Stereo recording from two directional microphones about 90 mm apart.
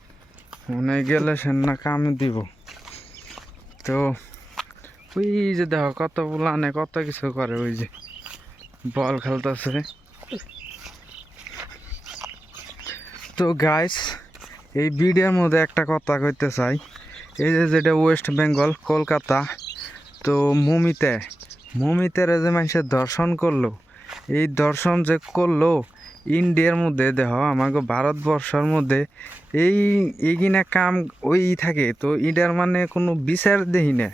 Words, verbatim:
মনে গেলে সে না কামে দিব। তো ওই যে দেখো কত বুলানে কত কিছু করে, ওই যে বল খেলতেছে। তো গাইস এই ভিডিওর মধ্যে একটা কথা কইতে চাই, এই যে যেটা ওয়েস্ট বেঙ্গল কলকাতা, তো মমিতে মমিতের যে মানুষের দর্শন করলো, এই দর্শন যে করলো ইন্ডিয়ার মধ্যে দেখো আমাকে ভারতবর্ষের মধ্যে এই এইগিনা কাম ওই থাকে। তো এটার মানে কোনো বিচার দেখি না,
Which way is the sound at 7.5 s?
15° right (ahead or behind).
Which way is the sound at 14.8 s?
40° left (ahead or behind).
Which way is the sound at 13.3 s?
50° left (ahead or behind).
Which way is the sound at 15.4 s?
25° left (ahead or behind).